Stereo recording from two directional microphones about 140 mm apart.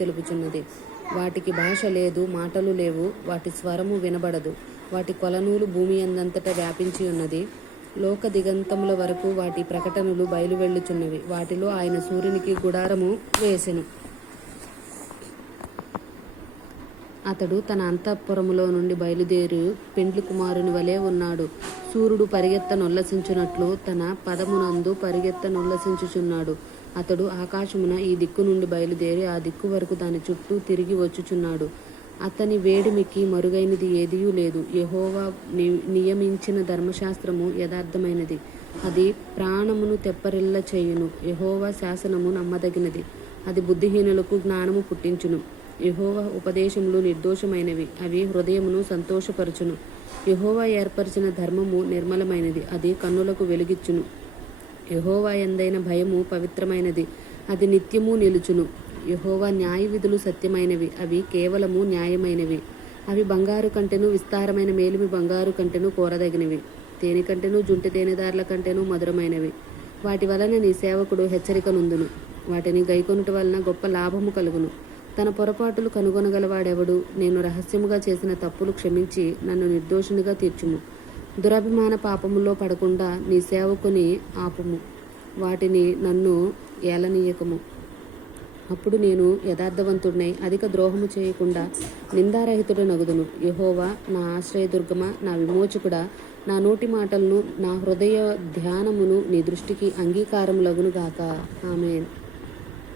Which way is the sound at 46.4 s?
15° right (ahead or behind).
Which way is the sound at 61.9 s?
20° right (ahead or behind).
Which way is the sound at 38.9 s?
15° right (ahead or behind).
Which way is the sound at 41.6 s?
20° right (ahead or behind).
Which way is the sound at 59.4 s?
20° right (ahead or behind).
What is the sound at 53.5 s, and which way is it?
Speech, 20° right (ahead or behind).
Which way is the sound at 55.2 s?
20° right (ahead or behind).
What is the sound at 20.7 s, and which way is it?
A woman's voice, 20° right (ahead or behind).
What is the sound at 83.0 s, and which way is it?
A woman's voice, 25° right (ahead or behind).